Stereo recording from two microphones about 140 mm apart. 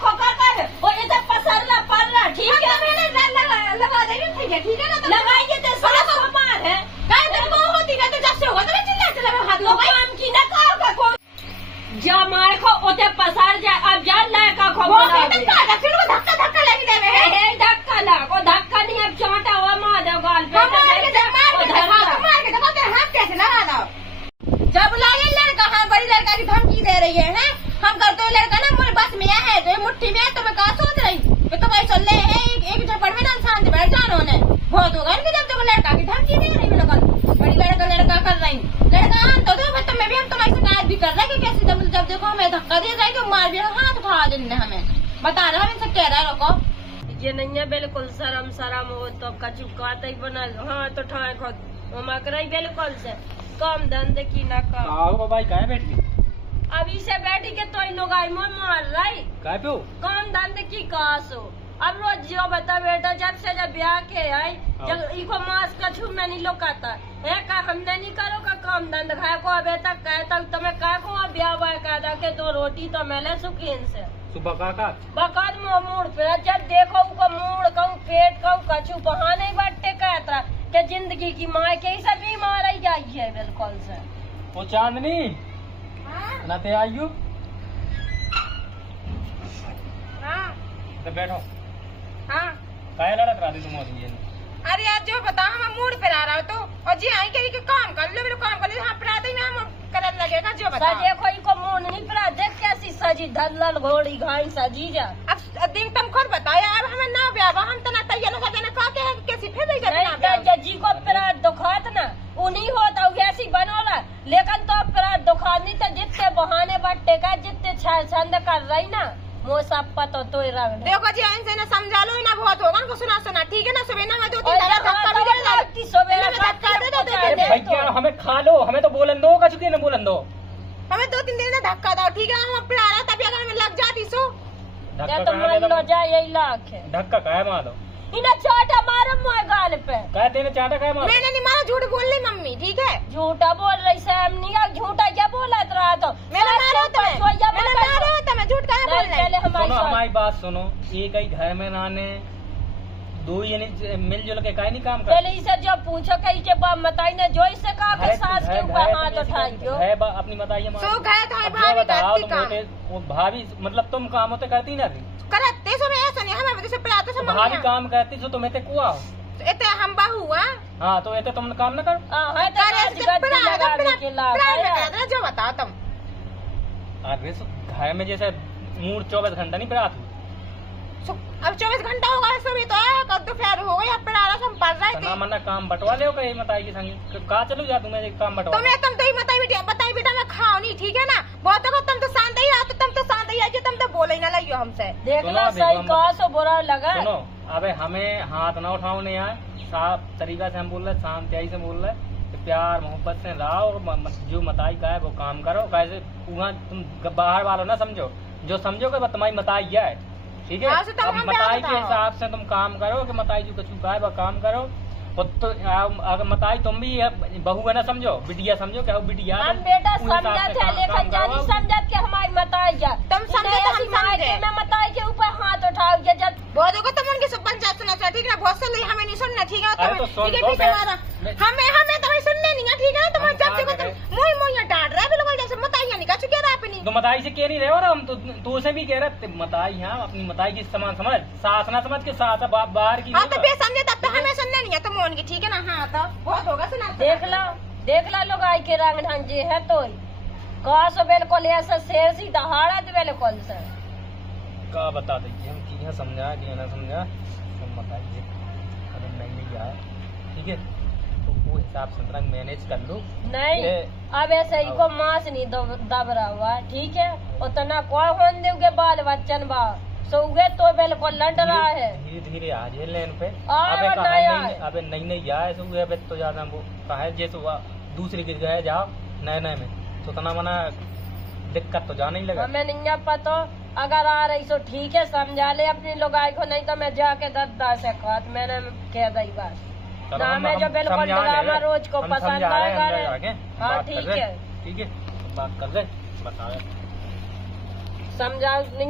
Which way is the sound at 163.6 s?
30° right (ahead or behind).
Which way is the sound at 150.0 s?
25° right (ahead or behind).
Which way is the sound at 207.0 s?
20° right (ahead or behind).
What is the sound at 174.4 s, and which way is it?
A woman's voice, 10° right (ahead or behind).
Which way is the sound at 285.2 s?
10° right (ahead or behind).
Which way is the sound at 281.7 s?
25° right (ahead or behind).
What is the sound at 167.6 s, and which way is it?
A man's voice, 30° right (ahead or behind).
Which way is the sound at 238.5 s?
15° right (ahead or behind).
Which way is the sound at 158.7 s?
10° right (ahead or behind).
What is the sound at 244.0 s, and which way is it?
A man's voice, 15° right (ahead or behind).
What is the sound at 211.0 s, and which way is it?
Speech, 20° right (ahead or behind).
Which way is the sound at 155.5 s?
5° right (ahead or behind).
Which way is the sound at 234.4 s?
25° right (ahead or behind).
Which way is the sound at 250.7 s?
20° left (ahead or behind).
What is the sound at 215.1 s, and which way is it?
A man's voice, 25° right (ahead or behind).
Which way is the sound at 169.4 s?
15° right (ahead or behind).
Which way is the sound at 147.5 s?
15° right (ahead or behind).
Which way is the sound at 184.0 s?
15° right (ahead or behind).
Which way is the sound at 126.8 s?
15° right (ahead or behind).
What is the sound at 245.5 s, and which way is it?
A man's voice, 10° right (ahead or behind).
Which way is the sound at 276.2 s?
25° right (ahead or behind).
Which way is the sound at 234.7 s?
Centre (ahead or behind).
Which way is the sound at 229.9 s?
15° right (ahead or behind).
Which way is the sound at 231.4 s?
10° right (ahead or behind).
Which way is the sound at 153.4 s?
25° right (ahead or behind).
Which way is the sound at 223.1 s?
10° right (ahead or behind).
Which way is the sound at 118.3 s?
Centre (ahead or behind).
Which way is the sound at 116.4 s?
10° right (ahead or behind).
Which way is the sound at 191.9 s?
15° right (ahead or behind).